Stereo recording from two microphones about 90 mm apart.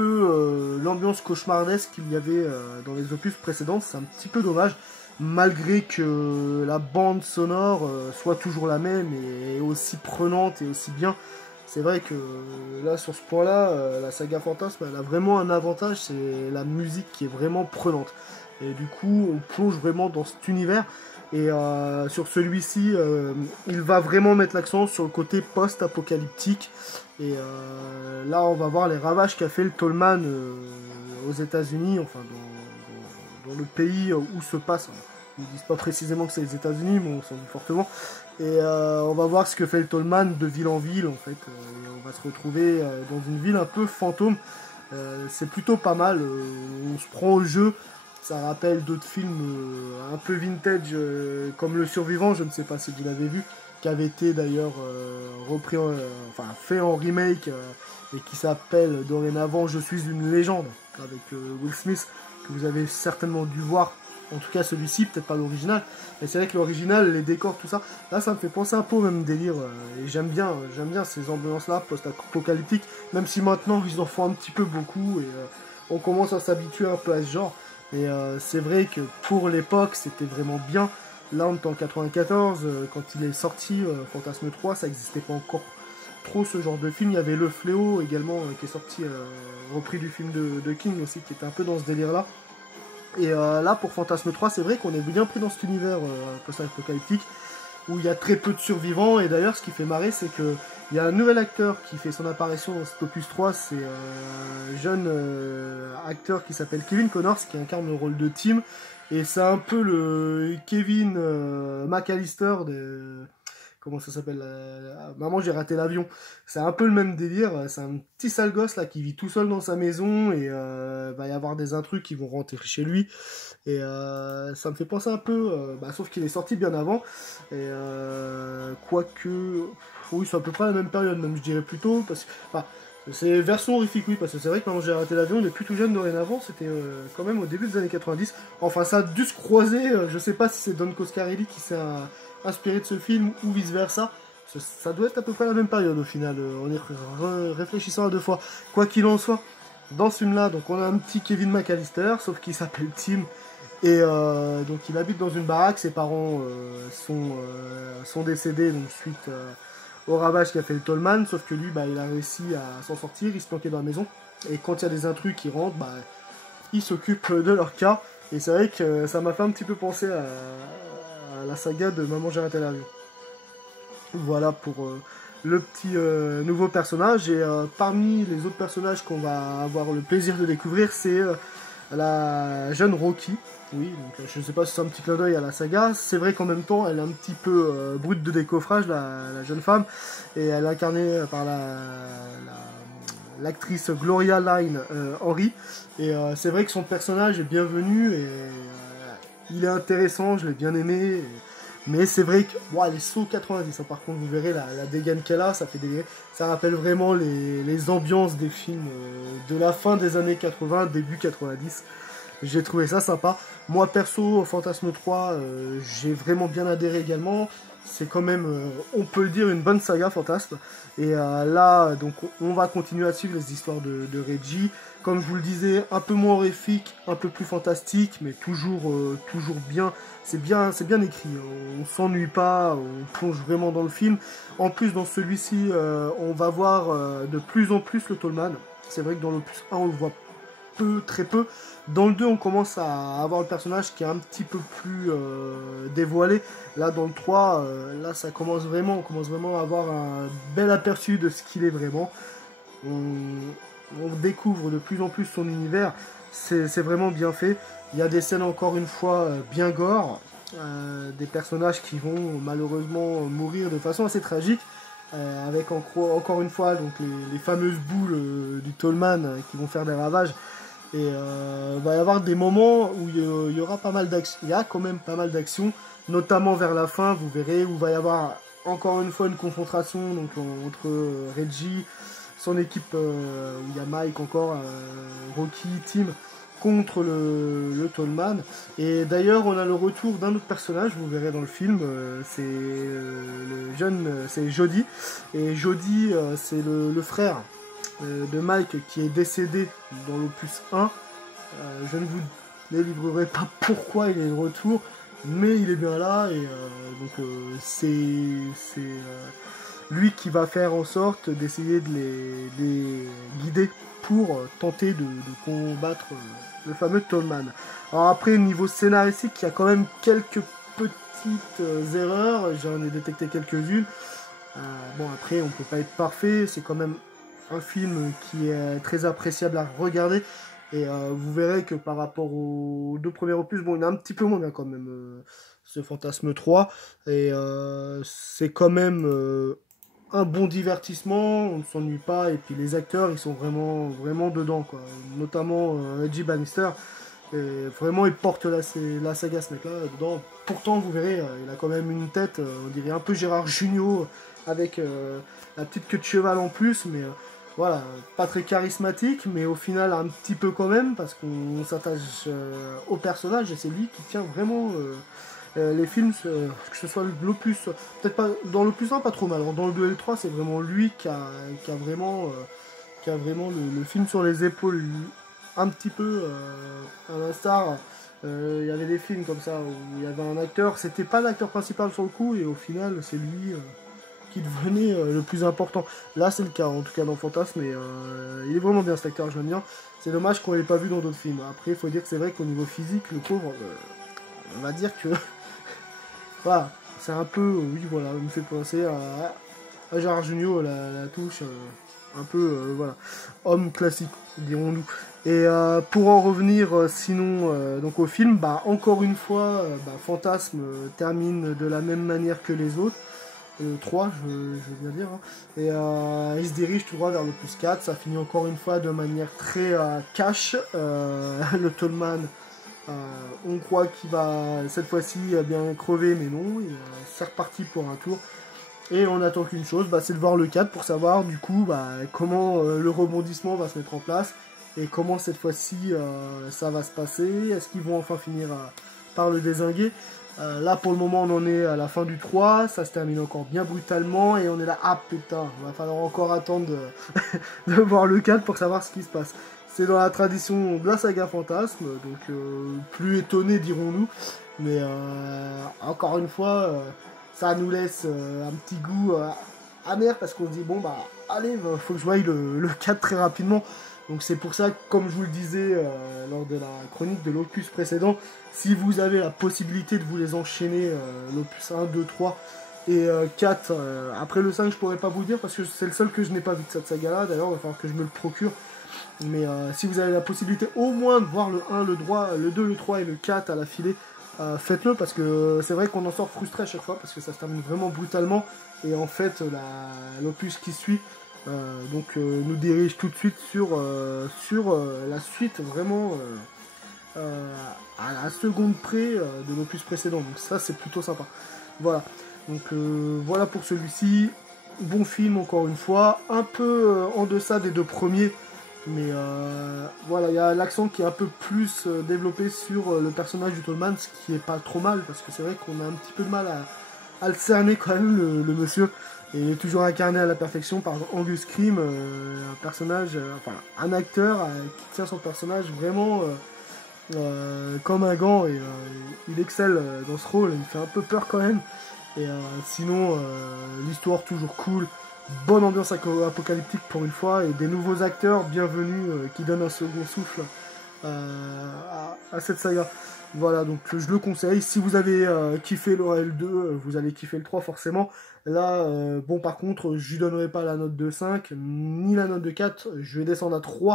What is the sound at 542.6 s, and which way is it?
Speech, 25° left (ahead or behind).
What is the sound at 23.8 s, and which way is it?
Music, 45° left (ahead or behind).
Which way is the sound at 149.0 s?
20° left (ahead or behind).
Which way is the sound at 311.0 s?
20° left (ahead or behind).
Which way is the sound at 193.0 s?
50° left (ahead or behind).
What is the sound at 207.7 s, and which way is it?
Speech, 70° left (ahead or behind).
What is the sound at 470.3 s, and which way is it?
Speech, 50° left (ahead or behind).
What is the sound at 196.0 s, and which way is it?
Speech, 70° left (ahead or behind).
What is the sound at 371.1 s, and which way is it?
Speech, 50° left (ahead or behind).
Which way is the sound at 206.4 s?
70° left (ahead or behind).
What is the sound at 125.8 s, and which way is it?
Speech, 50° left (ahead or behind).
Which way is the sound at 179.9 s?
65° left (ahead or behind).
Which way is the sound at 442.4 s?
60° left (ahead or behind).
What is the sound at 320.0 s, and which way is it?
Speech, 65° left (ahead or behind).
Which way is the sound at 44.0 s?
20° left (ahead or behind).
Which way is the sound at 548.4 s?
60° left (ahead or behind).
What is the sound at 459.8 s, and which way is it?
Speech, 50° left (ahead or behind).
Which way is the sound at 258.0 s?
45° left (ahead or behind).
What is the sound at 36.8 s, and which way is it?
Speech, 20° left (ahead or behind).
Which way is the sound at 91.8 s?
70° left (ahead or behind).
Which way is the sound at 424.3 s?
20° left (ahead or behind).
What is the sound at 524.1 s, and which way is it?
Speech, 65° left (ahead or behind).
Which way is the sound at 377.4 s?
75° left (ahead or behind).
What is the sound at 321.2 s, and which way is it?
Speech, 20° left (ahead or behind).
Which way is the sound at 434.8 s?
70° left (ahead or behind).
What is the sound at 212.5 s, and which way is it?
Speech, 50° left (ahead or behind).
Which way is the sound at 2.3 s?
20° left (ahead or behind).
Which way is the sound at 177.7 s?
60° left (ahead or behind).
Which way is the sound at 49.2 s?
20° left (ahead or behind).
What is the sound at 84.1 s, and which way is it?
Speech, 20° left (ahead or behind).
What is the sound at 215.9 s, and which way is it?
Speech, 40° left (ahead or behind).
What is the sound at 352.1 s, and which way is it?
Speech, 45° left (ahead or behind).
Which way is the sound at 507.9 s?
60° left (ahead or behind).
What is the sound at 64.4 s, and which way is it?
Speech, 65° left (ahead or behind).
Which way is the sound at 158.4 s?
50° left (ahead or behind).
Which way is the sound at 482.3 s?
20° left (ahead or behind).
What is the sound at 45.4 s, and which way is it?
Speech, 60° left (ahead or behind).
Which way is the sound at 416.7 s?
20° left (ahead or behind).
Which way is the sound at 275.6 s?
30° left (ahead or behind).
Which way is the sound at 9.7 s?
65° left (ahead or behind).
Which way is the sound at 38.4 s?
45° left (ahead or behind).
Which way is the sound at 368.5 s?
50° left (ahead or behind).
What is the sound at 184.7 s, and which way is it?
Speech, 55° left (ahead or behind).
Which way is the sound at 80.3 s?
20° left (ahead or behind).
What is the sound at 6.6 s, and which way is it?
Music, 50° left (ahead or behind).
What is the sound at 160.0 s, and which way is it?
Music, 25° left (ahead or behind).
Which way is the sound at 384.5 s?
70° left (ahead or behind).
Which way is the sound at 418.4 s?
65° left (ahead or behind).